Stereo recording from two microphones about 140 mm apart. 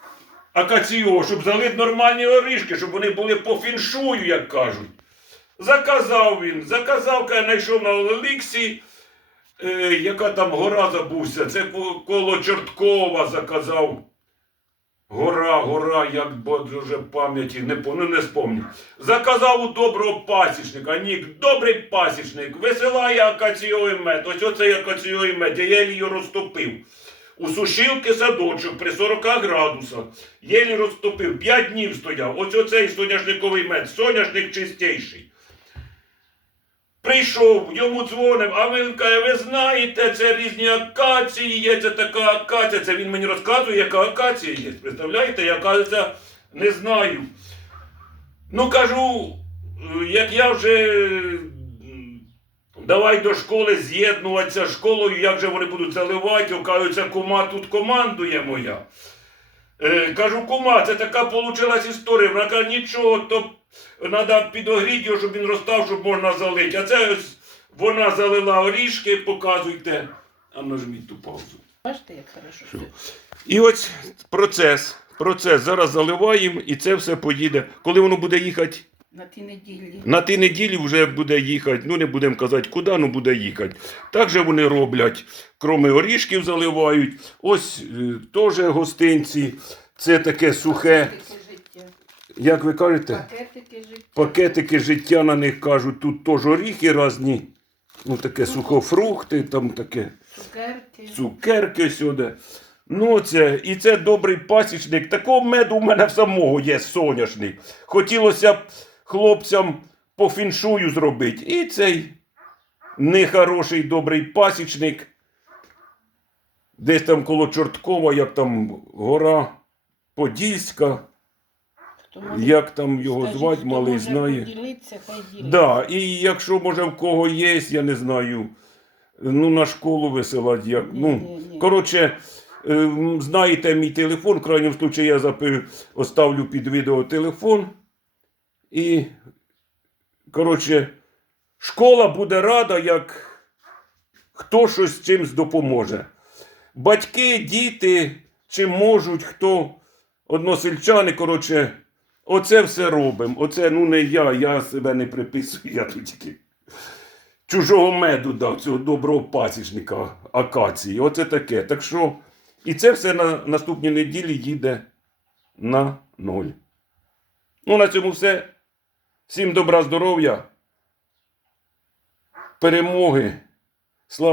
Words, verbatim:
акаціо, щоб залити нормальні орішки, щоб вони були по фіншую, як кажуть. Заказав він, заказав, каже, знайшов на Олексі, е, яка там гора забувся, це коло Чорткова заказав. Гора, гора, як вже в пам'яті, не, ну, не спомню. Заказав у доброго пасічника. Нік, добрий пасічник, висилає акаціовий мед. Ось оцей акаціовий мед, я єлі його розтопив. У сушилки садочок при сорока градусах. Єлі розтопив, п'ять днів стояв. Ось оцей соняшниковий мед, соняшник чистіший. Прийшов, йому дзвонив, а він каже, ви знаєте, це різні акації є, це така акація. Це він мені розказує, яка акація є. Представляєте, я, кажеться, не знаю. Ну, кажу, як я вже, давай до школи з'єднуватися з школою, як же вони будуть заливати, кажуть, це кума тут командує моя. Е, кажу, кума, це така получилась історія. Вона каже, нічого, то треба підогріти його, щоб він розстав, щоб можна залити. А це ось вона залила орішки, показуйте. А нажміть ту паузу. Бачите, як хорошо. Все. І ось процес. Процес. Зараз заливаємо і це все поїде. Коли воно буде їхати? На ті неділі. На ті неділі вже буде їхати. Ну, не будемо казати куди, але буде їхати. Так же вони роблять. Крім орішків заливають. Ось е, теж гостинці. Це таке сухе. Як ви кажете? Пакетики життя. Пакетики життя на них кажуть. Тут теж оріхи різні. Ну, таке сухофрукти, там таке. Цукерки. Цукерки сюди. Ну, це, і це добрий пасічник. Такого меду в мене в самого є соняшний. Хотілося б хлопцям по фіншую зробити. І цей нехороший добрий пасічник. Десь там коло Чорткова, як там гора Подільська. Як там його скажіть, звати, малий знає. Да, і якщо, може, в кого є, я не знаю, ну, на школу висилати. Як, ні, ну, ні, ні. Коротше, знаєте мій телефон, в крайньому випадку я запив, оставлю під відео телефон. І, коротше, школа буде рада, як хто щось з чимось допоможе. Батьки, діти, чи можуть, хто, односельчани, коротше, оце все робимо. Оце, ну, не я, я себе не приписую, я тут тільки чужого меду дав, цього доброго пасічника акації. Оце таке. Так що, і це все на наступній неділі їде на ноль. Ну, на цьому все. Всім добра, здоров'я, перемоги.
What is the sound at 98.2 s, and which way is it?
Speech, 15° left (ahead or behind).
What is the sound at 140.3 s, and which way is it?
Speech, 15° left (ahead or behind).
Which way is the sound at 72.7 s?
15° left (ahead or behind).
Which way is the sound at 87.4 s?
5° left (ahead or behind).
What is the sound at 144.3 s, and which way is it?
A man's voice, 20° left (ahead or behind).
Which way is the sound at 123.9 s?
45° left (ahead or behind).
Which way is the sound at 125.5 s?
15° left (ahead or behind).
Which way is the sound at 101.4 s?
25° left (ahead or behind).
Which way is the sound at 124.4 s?
55° left (ahead or behind).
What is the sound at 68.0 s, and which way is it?
A man's voice, 20° left (ahead or behind).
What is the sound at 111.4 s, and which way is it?
Speech, 35° left (ahead or behind).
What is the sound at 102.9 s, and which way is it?
Speech, 20° left (ahead or behind).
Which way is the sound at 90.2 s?
30° left (ahead or behind).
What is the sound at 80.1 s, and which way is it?
A man's voice, 10° left (ahead or behind).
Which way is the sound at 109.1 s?
10° left (ahead or behind).